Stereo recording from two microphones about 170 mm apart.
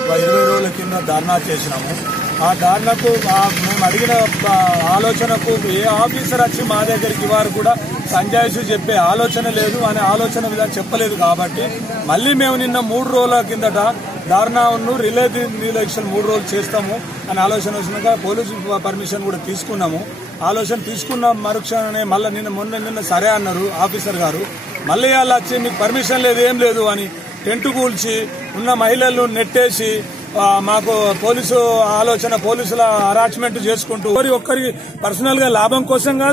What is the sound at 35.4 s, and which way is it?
Speech, centre (ahead or behind).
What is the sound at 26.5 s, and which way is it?
Speech, centre (ahead or behind).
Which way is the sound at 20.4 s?
Centre (ahead or behind).